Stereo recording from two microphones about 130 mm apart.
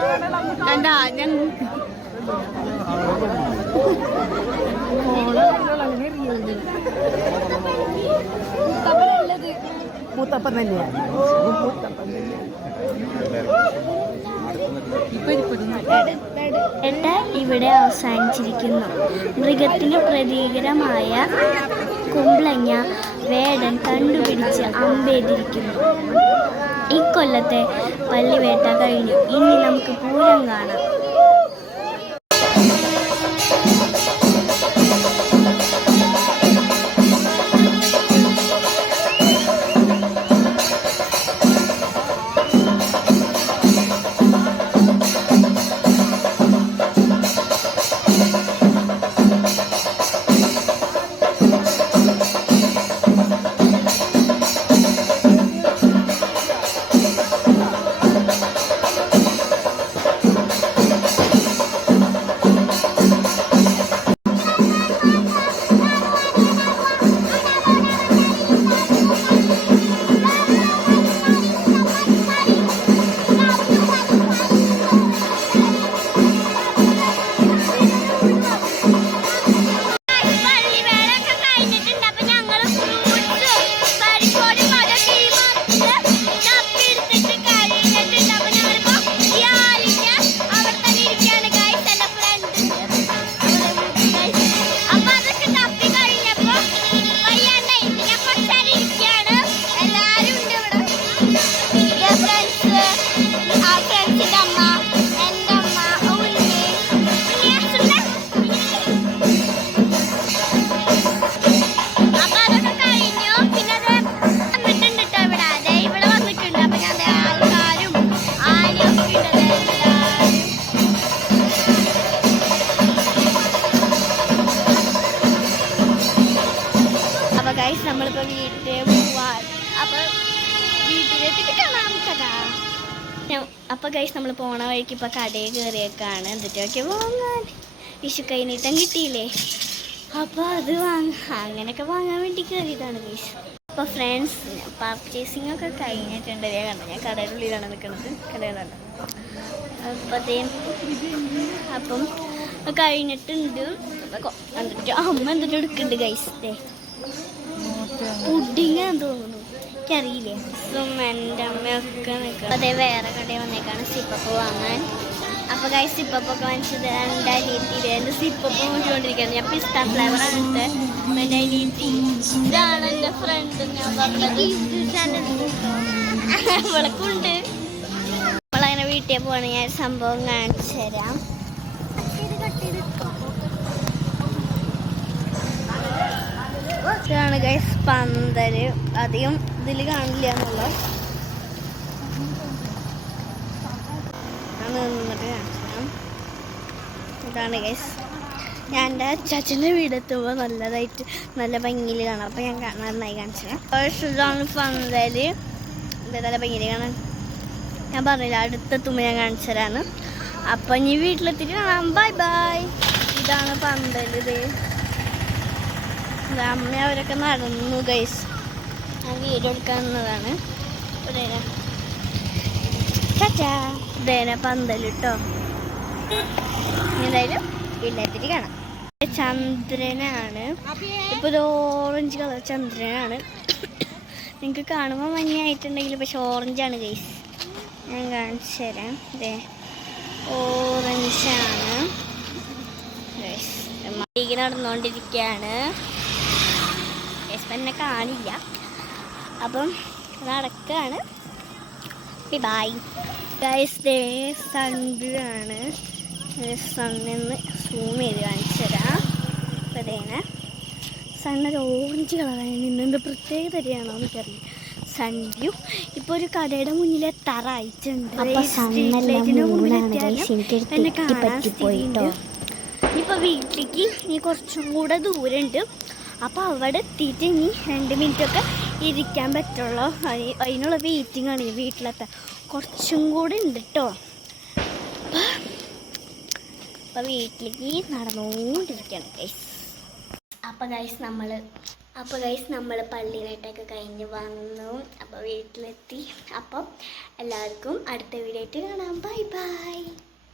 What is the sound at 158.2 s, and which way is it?
A woman's voice, centre (ahead or behind).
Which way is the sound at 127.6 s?
Centre (ahead or behind).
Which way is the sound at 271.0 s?
Centre (ahead or behind).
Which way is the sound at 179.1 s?
Centre (ahead or behind).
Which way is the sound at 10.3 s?
25° right (ahead or behind).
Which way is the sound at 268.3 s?
25° right (ahead or behind).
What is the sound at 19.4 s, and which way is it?
A woman's voice, 10° right (ahead or behind).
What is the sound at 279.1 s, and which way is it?
A woman's voice, 10° left (ahead or behind).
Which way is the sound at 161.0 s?
15° right (ahead or behind).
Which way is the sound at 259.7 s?
5° right (ahead or behind).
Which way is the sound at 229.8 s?
5° right (ahead or behind).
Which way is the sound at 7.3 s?
25° right (ahead or behind).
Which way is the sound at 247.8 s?
Centre (ahead or behind).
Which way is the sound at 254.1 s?
Centre (ahead or behind).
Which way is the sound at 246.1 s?
60° left (ahead or behind).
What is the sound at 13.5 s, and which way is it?
A woman's voice, centre (ahead or behind).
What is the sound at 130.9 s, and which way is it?
Vehicle, centre (ahead or behind).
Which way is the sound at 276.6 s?
10° left (ahead or behind).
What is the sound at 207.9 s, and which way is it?
Speech, centre (ahead or behind).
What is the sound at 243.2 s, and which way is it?
Vehicle, centre (ahead or behind).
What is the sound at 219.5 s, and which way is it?
A woman's voice, 25° right (ahead or behind).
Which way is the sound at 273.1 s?
Centre (ahead or behind).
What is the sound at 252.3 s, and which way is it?
Speech, centre (ahead or behind).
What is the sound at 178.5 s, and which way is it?
Child singing, 5° left (ahead or behind).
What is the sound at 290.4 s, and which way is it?
A woman's voice, 10° left (ahead or behind).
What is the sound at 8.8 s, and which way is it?
Chatter, 50° right (ahead or behind).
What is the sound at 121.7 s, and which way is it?
Music, 25° left (ahead or behind).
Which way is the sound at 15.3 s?
25° right (ahead or behind).